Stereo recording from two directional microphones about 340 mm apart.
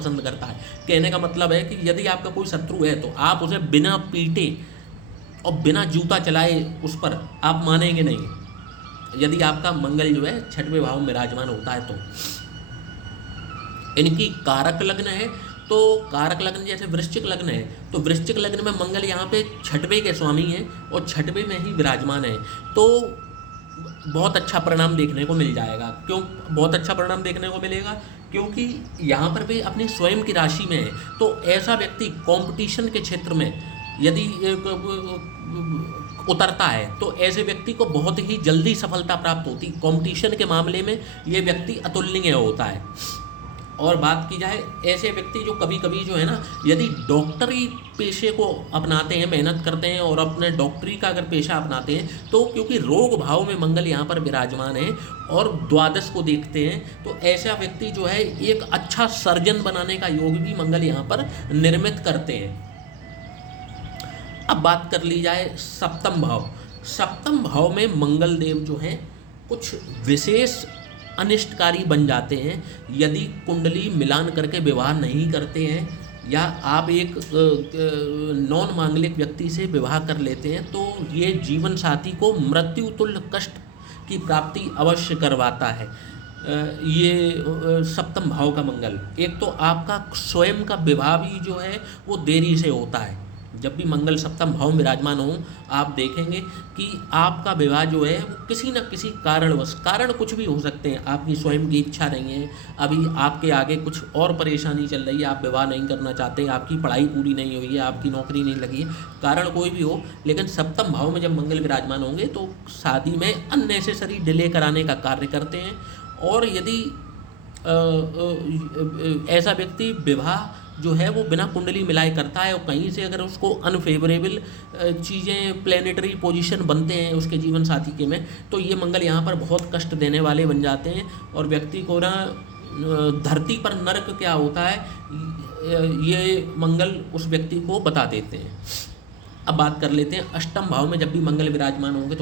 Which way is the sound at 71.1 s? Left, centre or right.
Right.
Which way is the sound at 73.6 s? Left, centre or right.
Right.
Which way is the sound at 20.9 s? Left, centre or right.
Right.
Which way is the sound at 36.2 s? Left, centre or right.
Right.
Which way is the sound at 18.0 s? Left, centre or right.
Right.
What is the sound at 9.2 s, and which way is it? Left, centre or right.
A man's voice, right.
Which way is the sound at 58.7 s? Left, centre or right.
Right.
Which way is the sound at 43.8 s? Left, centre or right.
Right.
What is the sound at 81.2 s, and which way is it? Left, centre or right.
A man's voice, right.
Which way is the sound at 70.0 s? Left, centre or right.
Right.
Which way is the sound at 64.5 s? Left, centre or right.
Right.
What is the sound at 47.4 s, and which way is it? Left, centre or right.
Speech, right.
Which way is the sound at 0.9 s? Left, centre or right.
Right.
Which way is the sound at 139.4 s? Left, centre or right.
Right.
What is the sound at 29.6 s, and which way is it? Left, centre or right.
Speech, right.